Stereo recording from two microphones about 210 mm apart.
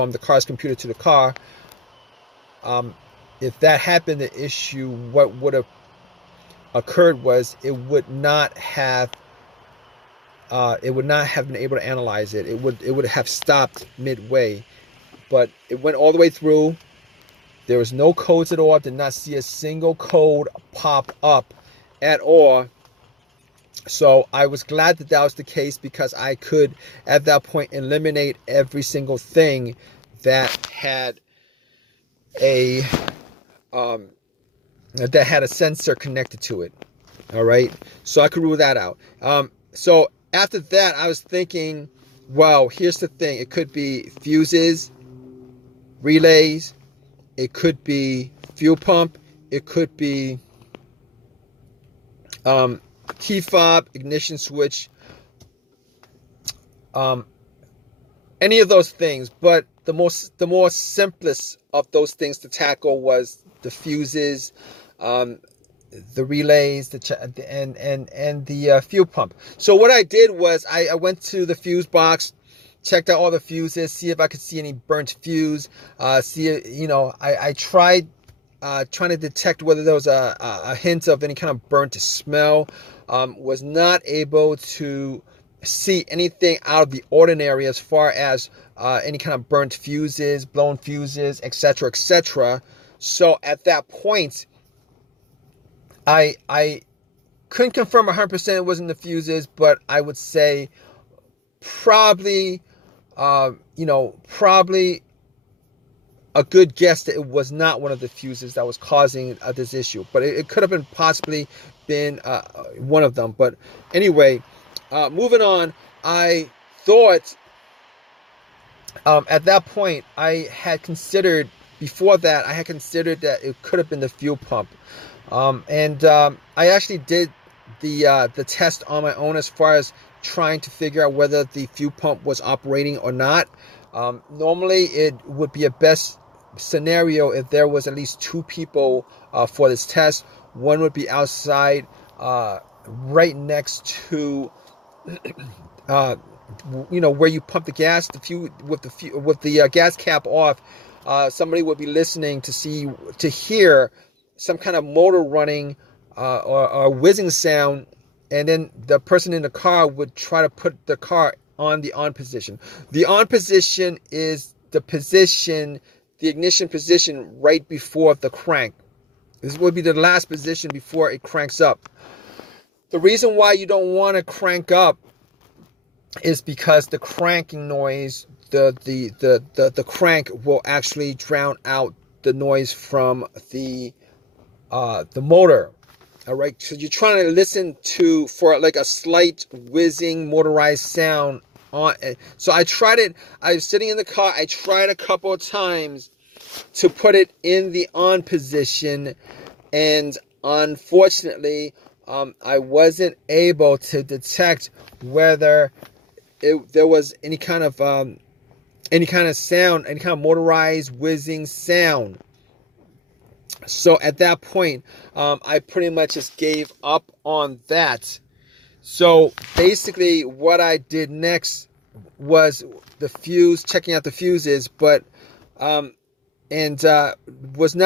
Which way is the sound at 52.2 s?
50° right (ahead or behind).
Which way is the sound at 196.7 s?
45° right (ahead or behind).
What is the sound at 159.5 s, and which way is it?
Speech, 45° right (ahead or behind).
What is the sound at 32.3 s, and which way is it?
Speech, 40° right (ahead or behind).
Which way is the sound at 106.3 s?
55° right (ahead or behind).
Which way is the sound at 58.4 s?
50° right (ahead or behind).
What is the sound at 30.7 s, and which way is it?
Speech, 35° right (ahead or behind).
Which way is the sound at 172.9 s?
45° right (ahead or behind).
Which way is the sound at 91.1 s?
40° right (ahead or behind).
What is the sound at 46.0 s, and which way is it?
Speech, 50° right (ahead or behind).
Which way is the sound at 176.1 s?
45° right (ahead or behind).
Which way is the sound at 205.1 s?
45° right (ahead or behind).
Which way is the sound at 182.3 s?
50° right (ahead or behind).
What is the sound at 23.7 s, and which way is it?
Speech, 55° right (ahead or behind).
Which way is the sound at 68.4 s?
45° right (ahead or behind).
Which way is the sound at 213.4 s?
50° right (ahead or behind).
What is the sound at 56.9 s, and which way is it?
Speech, 45° right (ahead or behind).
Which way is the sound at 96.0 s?
45° right (ahead or behind).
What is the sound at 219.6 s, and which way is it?
Speech, 45° right (ahead or behind).